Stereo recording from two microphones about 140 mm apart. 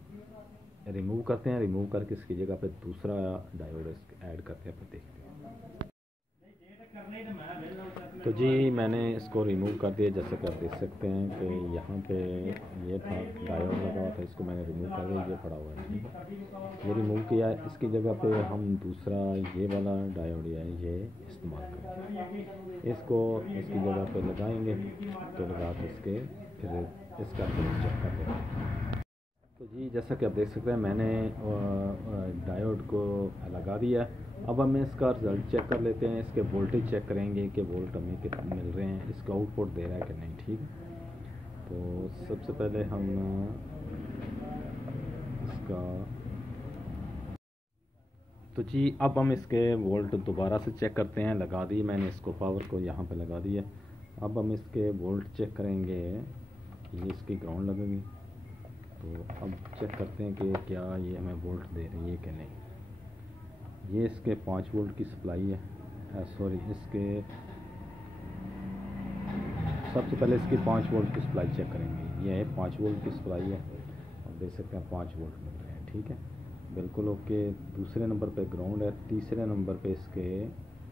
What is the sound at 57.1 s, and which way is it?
Speech, centre (ahead or behind).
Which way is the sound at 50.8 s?
15° left (ahead or behind).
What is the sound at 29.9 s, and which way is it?
A man's voice, 5° right (ahead or behind).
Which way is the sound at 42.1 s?
5° right (ahead or behind).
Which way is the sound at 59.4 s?
10° right (ahead or behind).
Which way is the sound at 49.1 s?
20° left (ahead or behind).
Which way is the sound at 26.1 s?
5° left (ahead or behind).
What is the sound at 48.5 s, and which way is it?
Speech, 5° left (ahead or behind).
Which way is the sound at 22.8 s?
5° left (ahead or behind).